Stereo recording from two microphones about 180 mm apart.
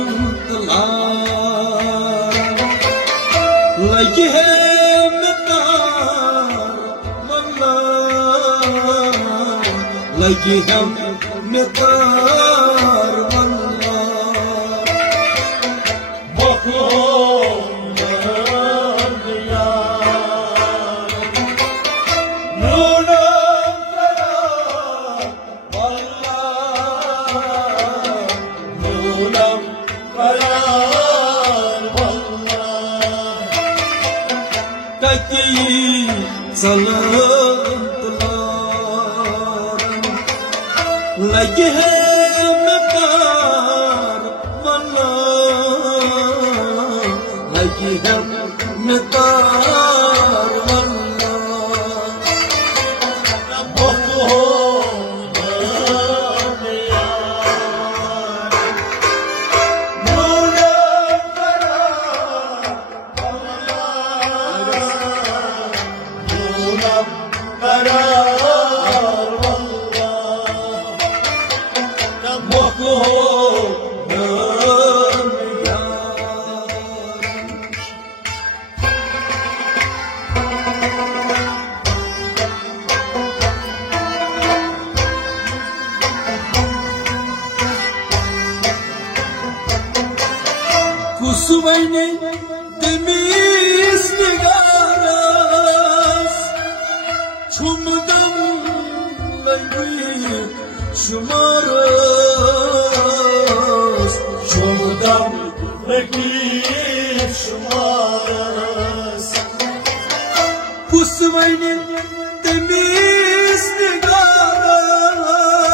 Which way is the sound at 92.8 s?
30° left (ahead or behind).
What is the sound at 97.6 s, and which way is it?
Music, 30° left (ahead or behind).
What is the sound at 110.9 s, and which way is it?
Music, 15° left (ahead or behind).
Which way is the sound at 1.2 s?
35° left (ahead or behind).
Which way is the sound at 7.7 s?
40° left (ahead or behind).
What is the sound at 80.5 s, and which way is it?
Music, 45° left (ahead or behind).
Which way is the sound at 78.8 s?
50° left (ahead or behind).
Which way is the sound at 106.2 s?
30° left (ahead or behind).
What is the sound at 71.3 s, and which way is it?
Music, 25° left (ahead or behind).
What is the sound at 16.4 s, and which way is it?
Music, 35° left (ahead or behind).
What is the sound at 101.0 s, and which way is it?
Music, 30° left (ahead or behind).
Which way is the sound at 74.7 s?
45° left (ahead or behind).